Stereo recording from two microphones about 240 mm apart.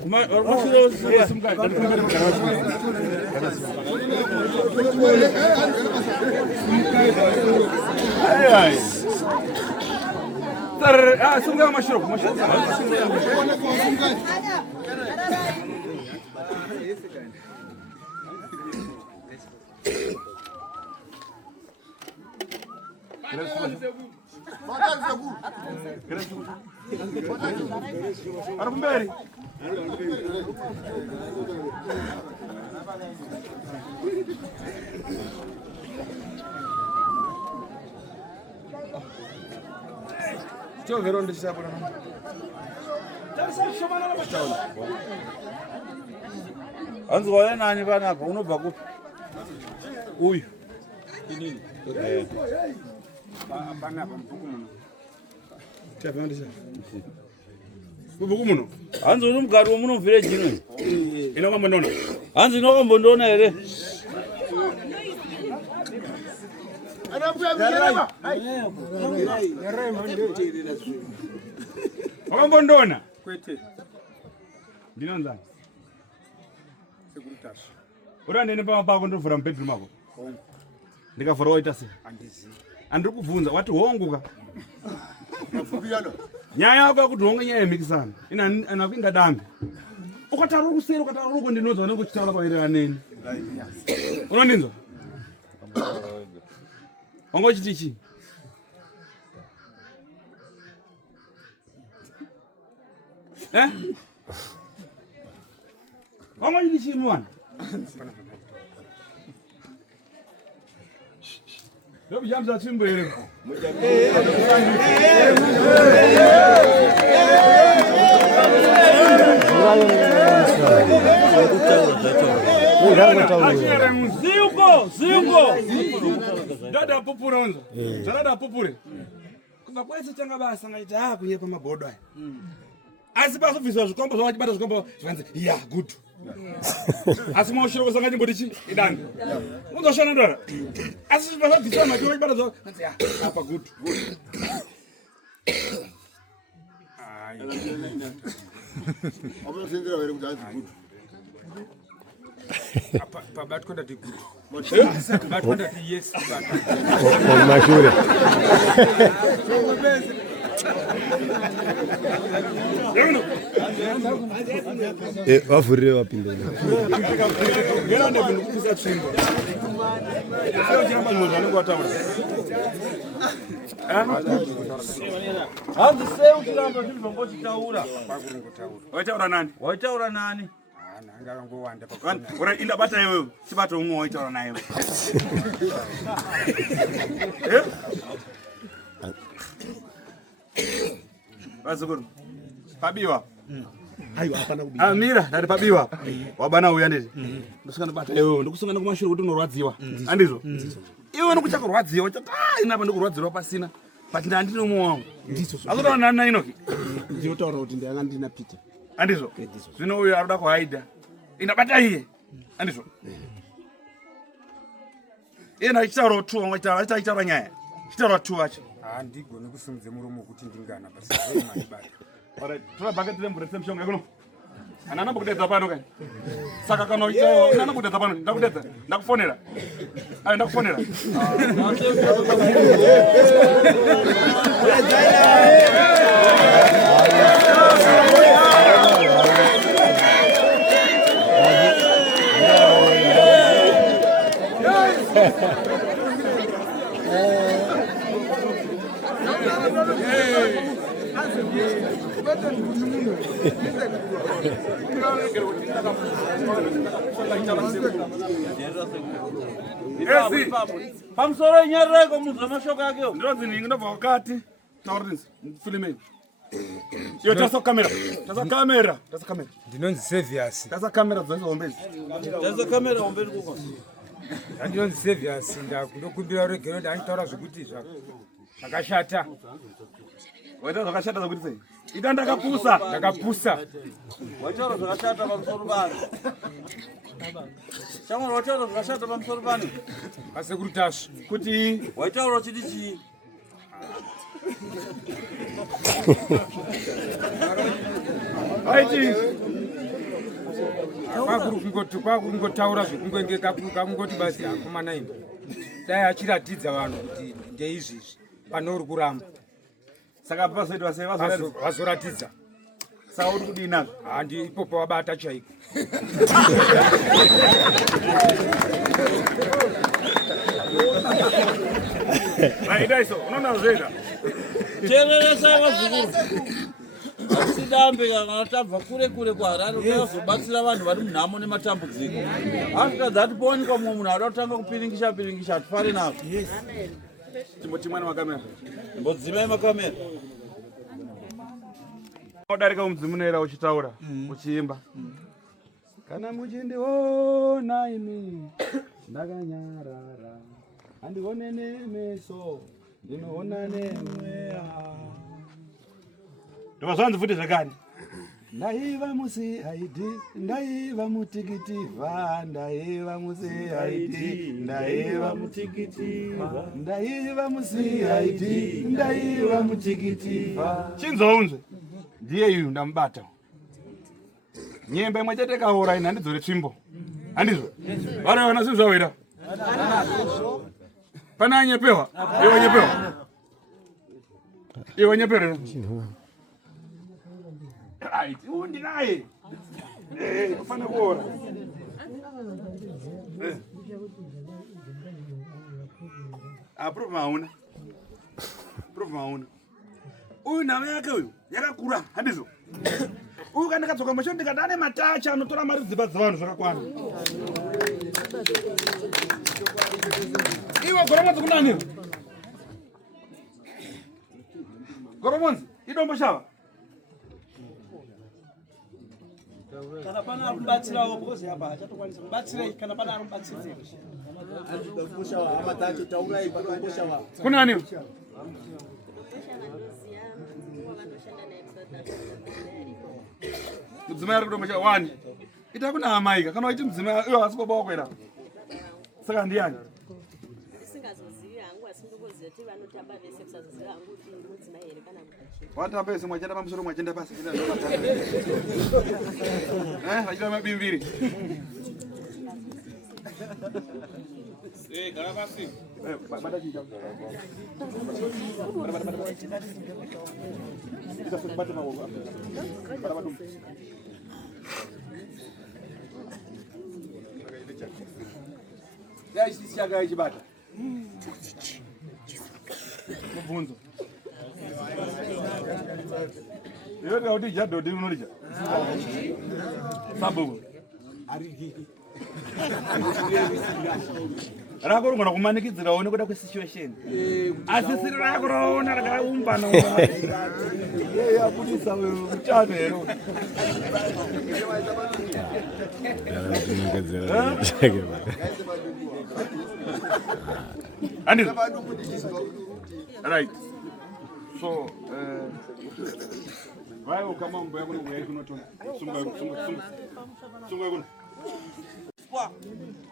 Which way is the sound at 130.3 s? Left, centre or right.
Left.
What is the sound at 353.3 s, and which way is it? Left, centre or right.
Speech, centre.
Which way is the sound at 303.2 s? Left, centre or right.
Centre.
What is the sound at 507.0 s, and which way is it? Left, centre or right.
A man's voice, right.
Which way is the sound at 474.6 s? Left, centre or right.
Left.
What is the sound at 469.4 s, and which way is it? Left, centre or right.
A man's voice, centre.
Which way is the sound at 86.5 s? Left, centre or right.
Left.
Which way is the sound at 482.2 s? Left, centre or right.
Left.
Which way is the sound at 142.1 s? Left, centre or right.
Left.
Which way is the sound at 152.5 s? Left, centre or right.
Right.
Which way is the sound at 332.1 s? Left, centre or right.
Right.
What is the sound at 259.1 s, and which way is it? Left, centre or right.
Speech, right.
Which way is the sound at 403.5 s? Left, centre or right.
Centre.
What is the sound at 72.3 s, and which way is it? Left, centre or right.
A man's voice, left.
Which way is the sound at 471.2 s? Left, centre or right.
Right.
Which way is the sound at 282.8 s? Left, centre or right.
Centre.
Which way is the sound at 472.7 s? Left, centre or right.
Right.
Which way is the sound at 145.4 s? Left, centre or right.
Right.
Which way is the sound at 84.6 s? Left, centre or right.
Centre.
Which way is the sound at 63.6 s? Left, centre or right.
Left.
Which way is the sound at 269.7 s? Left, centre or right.
Centre.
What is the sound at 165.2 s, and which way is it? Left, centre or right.
A man's voice, right.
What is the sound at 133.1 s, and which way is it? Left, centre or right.
A man's voice, left.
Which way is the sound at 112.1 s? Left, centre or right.
Left.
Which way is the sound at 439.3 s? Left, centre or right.
Centre.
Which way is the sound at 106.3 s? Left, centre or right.
Left.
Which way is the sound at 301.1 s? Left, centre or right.
Centre.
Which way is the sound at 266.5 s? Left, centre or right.
Left.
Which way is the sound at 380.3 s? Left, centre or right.
Left.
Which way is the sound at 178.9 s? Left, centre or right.
Centre.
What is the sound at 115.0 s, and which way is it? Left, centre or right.
Speech, right.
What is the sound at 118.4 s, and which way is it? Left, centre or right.
Run, right.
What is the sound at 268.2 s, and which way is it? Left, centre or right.
Speech, centre.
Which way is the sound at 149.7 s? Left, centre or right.
Centre.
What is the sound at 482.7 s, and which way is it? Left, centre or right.
A man's voice, centre.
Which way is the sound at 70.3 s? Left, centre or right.
Left.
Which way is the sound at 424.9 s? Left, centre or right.
Left.